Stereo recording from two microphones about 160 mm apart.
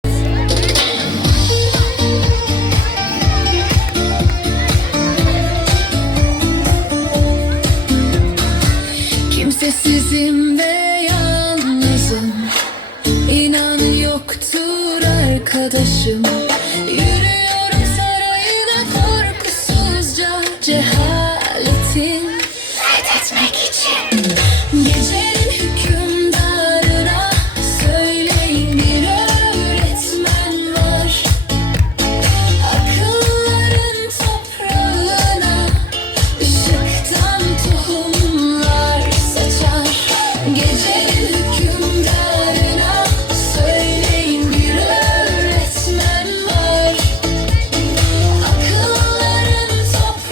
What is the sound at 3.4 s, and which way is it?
Music, 30° right (ahead or behind).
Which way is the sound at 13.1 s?
25° right (ahead or behind).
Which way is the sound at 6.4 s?
30° right (ahead or behind).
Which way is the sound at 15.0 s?
30° right (ahead or behind).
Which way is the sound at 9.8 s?
30° right (ahead or behind).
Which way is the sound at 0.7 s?
30° right (ahead or behind).